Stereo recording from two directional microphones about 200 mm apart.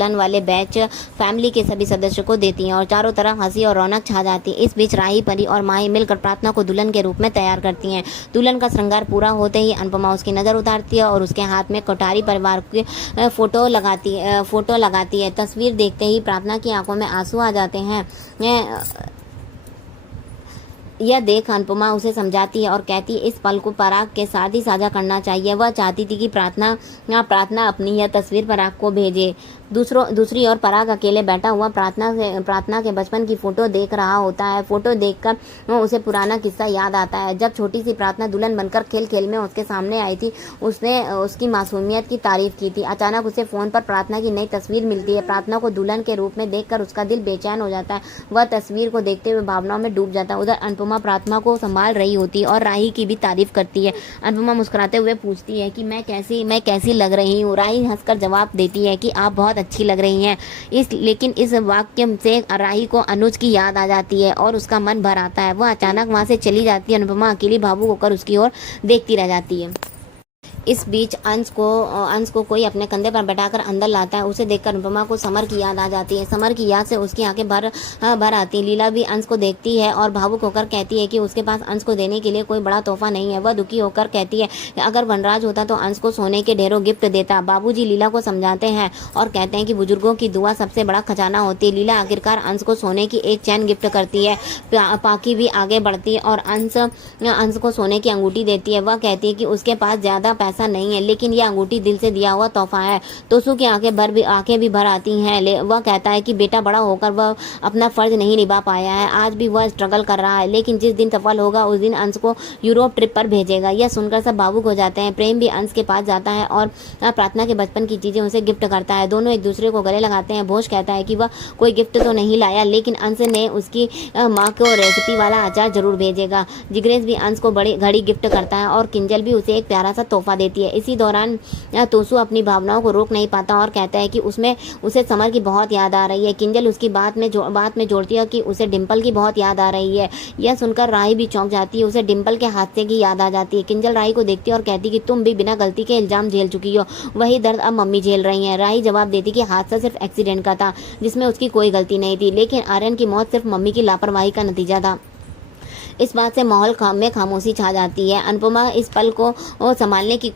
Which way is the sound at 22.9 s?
30° left (ahead or behind).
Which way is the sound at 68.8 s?
35° left (ahead or behind).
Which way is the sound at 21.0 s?
30° left (ahead or behind).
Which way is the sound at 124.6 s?
Centre (ahead or behind).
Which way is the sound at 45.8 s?
15° left (ahead or behind).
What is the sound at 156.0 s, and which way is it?
Speech, 35° left (ahead or behind).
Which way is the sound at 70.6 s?
40° left (ahead or behind).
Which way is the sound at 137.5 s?
30° left (ahead or behind).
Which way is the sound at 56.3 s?
30° left (ahead or behind).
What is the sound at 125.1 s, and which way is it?
Speech, 35° left (ahead or behind).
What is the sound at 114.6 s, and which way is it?
Speech, 30° left (ahead or behind).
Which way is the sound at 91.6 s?
35° left (ahead or behind).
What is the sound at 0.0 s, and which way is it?
A woman's voice, 30° left (ahead or behind).